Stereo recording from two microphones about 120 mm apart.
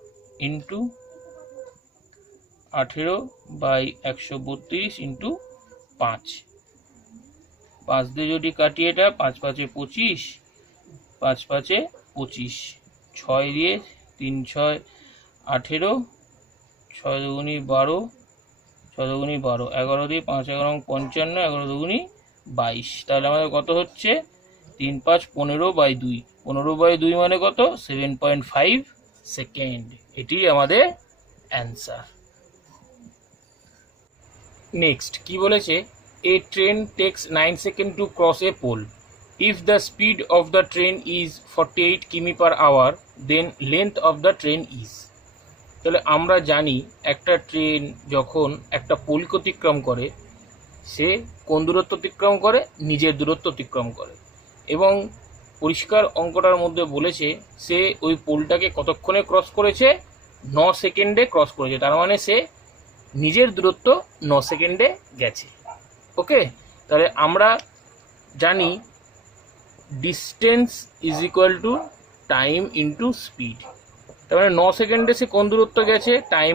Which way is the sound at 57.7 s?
40° left (ahead or behind).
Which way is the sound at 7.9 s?
55° left (ahead or behind).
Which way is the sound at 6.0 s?
45° left (ahead or behind).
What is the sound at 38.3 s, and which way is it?
Speech, 40° left (ahead or behind).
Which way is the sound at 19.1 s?
50° left (ahead or behind).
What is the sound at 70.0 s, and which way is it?
Speech, 35° left (ahead or behind).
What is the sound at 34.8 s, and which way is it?
Speech, 30° left (ahead or behind).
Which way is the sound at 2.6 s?
55° left (ahead or behind).